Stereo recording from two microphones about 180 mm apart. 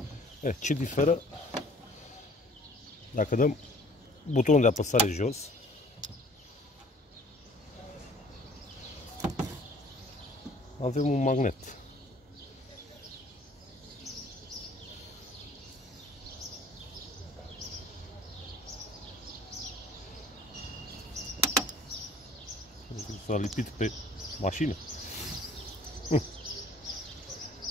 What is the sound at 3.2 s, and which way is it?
Speech, 45° left (ahead or behind).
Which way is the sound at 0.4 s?
45° left (ahead or behind).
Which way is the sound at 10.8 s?
40° left (ahead or behind).